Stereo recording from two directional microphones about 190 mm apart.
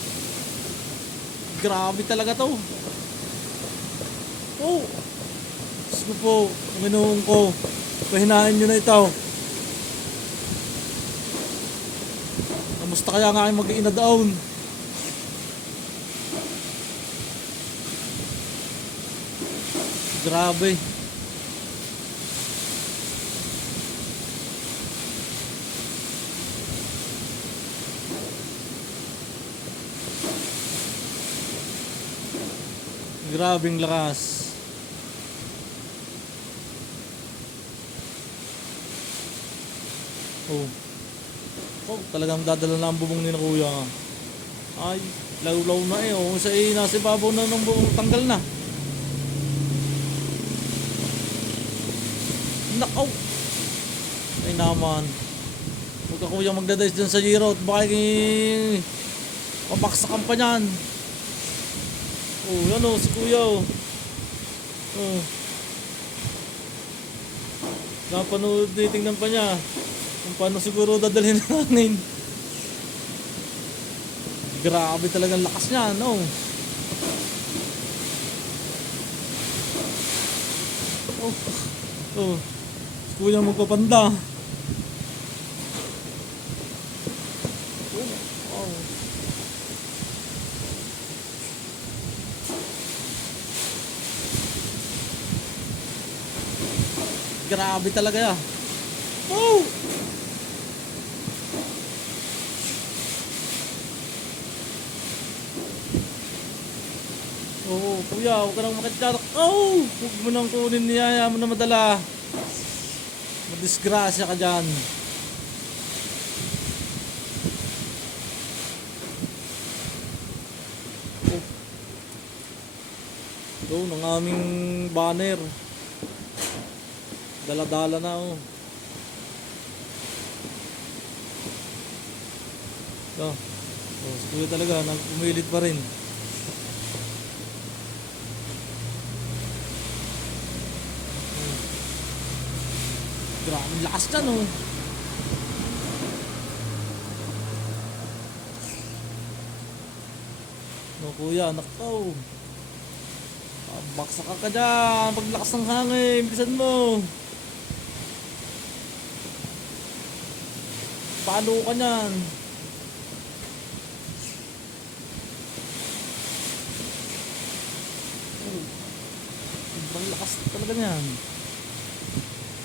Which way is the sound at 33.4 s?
Centre (ahead or behind).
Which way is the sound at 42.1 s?
5° left (ahead or behind).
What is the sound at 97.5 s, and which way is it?
Speech, centre (ahead or behind).